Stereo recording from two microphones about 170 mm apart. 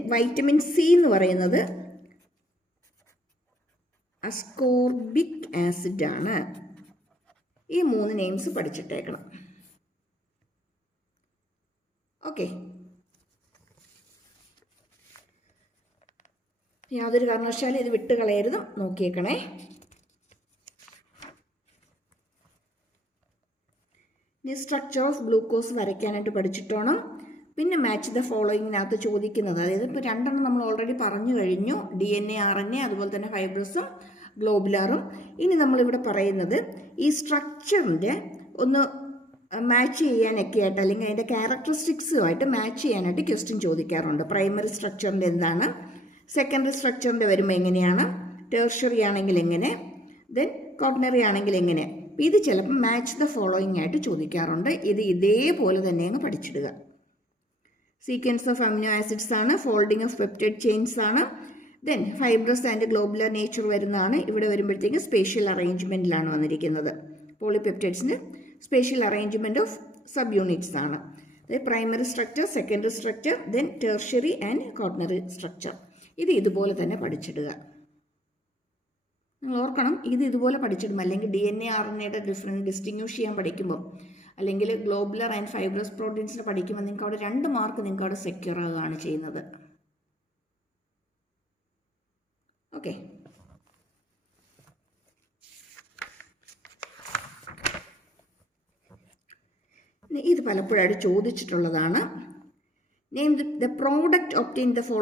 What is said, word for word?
Vitamin C എന്ന് പറയുന്നത് ascorbic acid ആണ്. ഈ മൂന്ന് നെയിംസ് പഠിച്ചിട്ടേക്കണം. ഓക്കെ, യാതൊരു കാരണവശാലും ഇത് വിട്ട് കളയരുത്, നോക്കിയേക്കണേ. ഇനി സ്ട്രക്ചർ ഓഫ് ഗ്ലൂക്കോസ് വരയ്ക്കാനായിട്ട് പഠിച്ചിട്ടോണം. പിന്നെ മാച്ച് ദ ഫോളോയിങ്ങിനകത്ത് ചോദിക്കുന്നത്, അതായത് ഇപ്പോൾ രണ്ടെണ്ണം നമ്മൾ ഓൾറെഡി പറഞ്ഞു കഴിഞ്ഞു, D N A, R N A, അതുപോലെ തന്നെ ഫൈബ്രസും ഗ്ലോബുലാറും. ഇനി നമ്മളിവിടെ പറയുന്നത് ഈ സ്ട്രക്ചറിൻ്റെ ഒന്ന് മാച്ച് ചെയ്യാനൊക്കെ ആയിട്ട്, അല്ലെങ്കിൽ അതിൻ്റെ ക്യാരക്ടറിസ്റ്റിക്സുമായിട്ട് മാച്ച് ചെയ്യാനായിട്ട് ക്വസ്റ്റ്യൻ ചോദിക്കാറുണ്ട്. പ്രൈമറി സ്ട്രക്ചറിൻ്റെ എന്താണ്, സെക്കൻഡറി സ്ട്രക്ചറിൻ്റെ വരുമ്പോൾ എങ്ങനെയാണ്, ടേർഷ്യറി ആണെങ്കിൽ എങ്ങനെ, ദെൻ കോർഡിനറി ആണെങ്കിൽ എങ്ങനെ. ഇത് ചിലപ്പോൾ മാച്ച് ദ ഫോളോയിങ് ആയിട്ട് ചോദിക്കാറുണ്ട്. ഇത് ഇതേപോലെ തന്നെ അങ്ങ് പഠിച്ചിടുക. സീക്വൻസ് ഓഫ് അമിനോ ആസിഡ്സ് ആണ്, ഫോൾഡിങ് ഓഫ് പെപ്റ്റൈഡ് ചെയിൻസ് ആണ്, then fibrous and globular nature വരുന്നതാണ്. ഇവിടെ വരുമ്പോഴത്തേക്കും സ്പേഷ്യൽ അറേഞ്ച്മെൻറ്റിലാണ് വന്നിരിക്കുന്നത്. പോളിപെപ്റ്റൈഡ്സിൻ്റെ spatial arrangement of sub units ആണ്. അതായത് primary structure, secondary structure, then tertiary and കോർഡിനറി structure. ഇത് ഇതുപോലെ തന്നെ പഠിച്ചിടുക. നിങ്ങൾ ഓർക്കണം, ഇത് ഇതുപോലെ പഠിച്ചിടും. അല്ലെങ്കിൽ D N A, R N എയുടെ ഡിഫറൻറ്റ് ഡിസ്റ്റിങ്വിഷ് ചെയ്യാൻ പഠിക്കുമ്പോൾ, അല്ലെങ്കിൽ ഗ്ലോബുലർ ആൻഡ് ഫൈബ്രസ് പ്രോട്ടീൻസിനെ പഠിക്കുമ്പോൾ നിങ്ങൾക്ക് അവിടെ രണ്ട് മാർക്ക് നിങ്ങൾക്ക് അവിടെ സെക്യൂർ ആകുകയാണ് ചെയ്യുന്നത്. ഓക്കെ, ഇത് പലപ്പോഴായിട്ട് ചോദിച്ചിട്ടുള്ളതാണ്. Name the product obtain the follow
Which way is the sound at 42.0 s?
45° left (ahead or behind).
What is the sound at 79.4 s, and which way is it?
A woman's voice, 45° left (ahead or behind).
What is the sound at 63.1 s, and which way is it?
A woman's voice, 45° left (ahead or behind).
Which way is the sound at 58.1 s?
50° left (ahead or behind).